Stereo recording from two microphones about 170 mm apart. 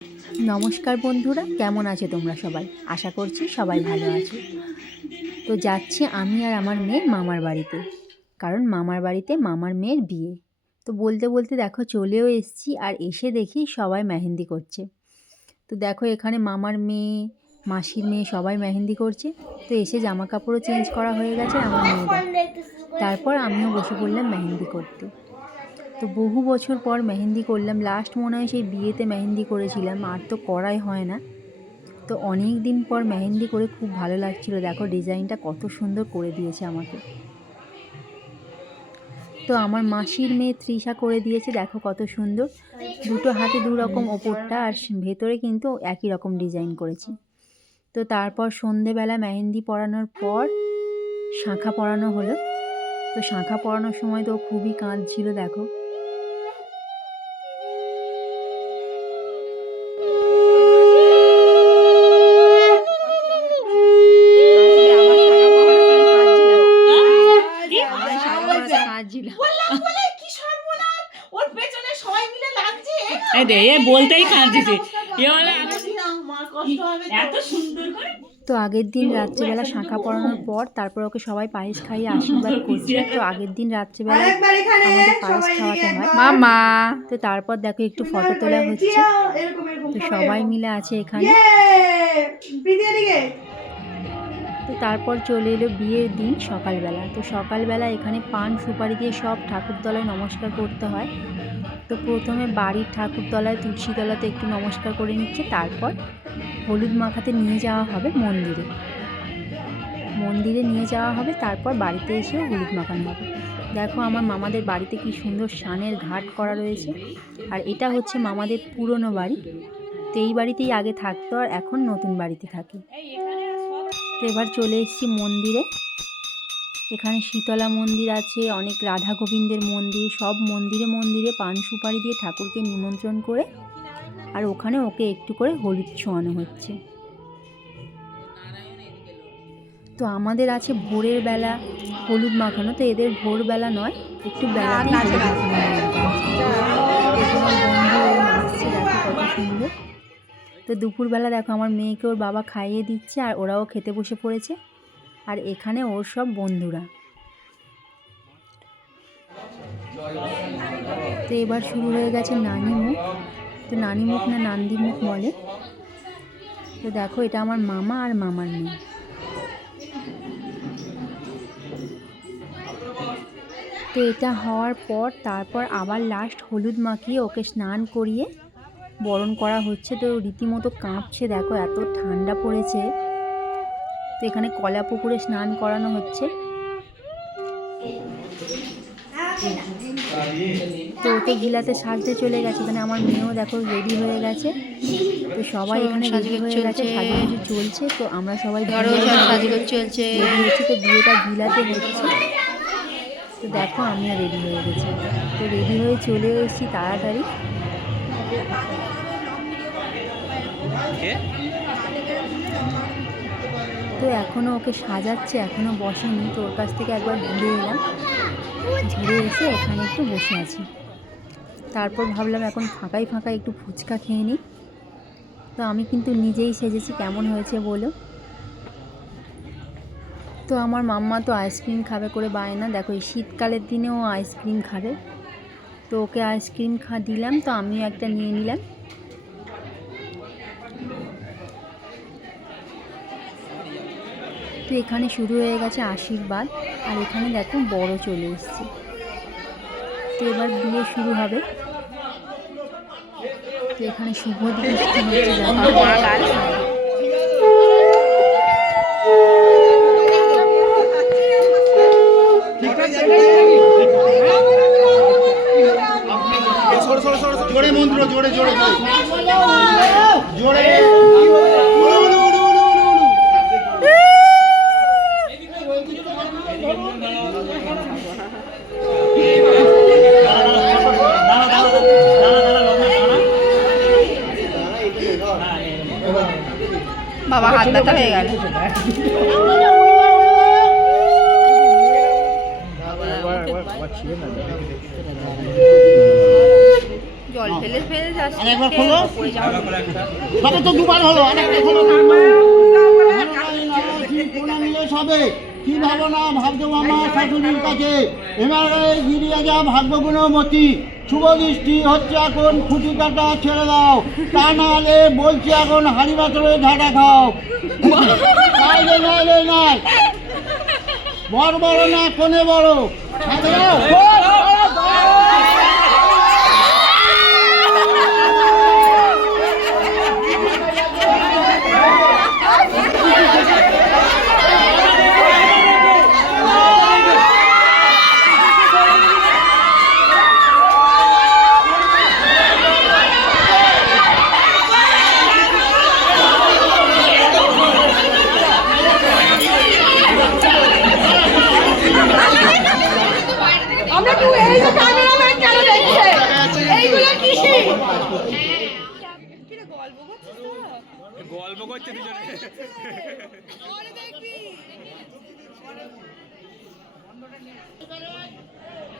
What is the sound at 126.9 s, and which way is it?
Speech, 10° left (ahead or behind).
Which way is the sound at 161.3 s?
15° left (ahead or behind).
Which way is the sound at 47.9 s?
10° left (ahead or behind).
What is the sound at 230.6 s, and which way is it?
A woman's voice, 15° left (ahead or behind).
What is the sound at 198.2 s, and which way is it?
Speech, 20° left (ahead or behind).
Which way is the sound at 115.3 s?
10° left (ahead or behind).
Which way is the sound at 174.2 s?
15° left (ahead or behind).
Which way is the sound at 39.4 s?
15° left (ahead or behind).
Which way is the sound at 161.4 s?
15° left (ahead or behind).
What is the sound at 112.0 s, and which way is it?
Speech, 10° right (ahead or behind).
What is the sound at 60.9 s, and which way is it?
Wind instrument, 60° right (ahead or behind).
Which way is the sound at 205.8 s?
10° left (ahead or behind).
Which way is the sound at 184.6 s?
10° left (ahead or behind).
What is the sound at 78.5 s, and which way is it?
A woman's voice, 20° left (ahead or behind).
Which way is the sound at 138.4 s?
70° right (ahead or behind).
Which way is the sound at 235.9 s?
10° left (ahead or behind).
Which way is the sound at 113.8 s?
10° left (ahead or behind).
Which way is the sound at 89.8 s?
5° left (ahead or behind).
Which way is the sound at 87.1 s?
10° left (ahead or behind).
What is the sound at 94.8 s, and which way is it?
A woman's voice, 10° left (ahead or behind).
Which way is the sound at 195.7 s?
10° left (ahead or behind).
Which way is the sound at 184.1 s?
10° left (ahead or behind).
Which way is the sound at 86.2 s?
Centre (ahead or behind).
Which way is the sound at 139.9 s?
15° left (ahead or behind).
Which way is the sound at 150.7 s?
10° left (ahead or behind).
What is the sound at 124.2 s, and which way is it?
Speech, 10° left (ahead or behind).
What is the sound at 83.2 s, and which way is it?
A woman's voice, 10° left (ahead or behind).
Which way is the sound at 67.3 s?
50° left (ahead or behind).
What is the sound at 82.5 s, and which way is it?
Speech, 10° right (ahead or behind).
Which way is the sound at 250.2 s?
15° left (ahead or behind).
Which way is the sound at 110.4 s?
15° left (ahead or behind).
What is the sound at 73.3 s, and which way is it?
A woman's voice, 60° right (ahead or behind).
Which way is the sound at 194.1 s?
15° left (ahead or behind).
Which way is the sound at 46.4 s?
15° left (ahead or behind).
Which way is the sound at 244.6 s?
15° left (ahead or behind).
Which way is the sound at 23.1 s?
15° left (ahead or behind).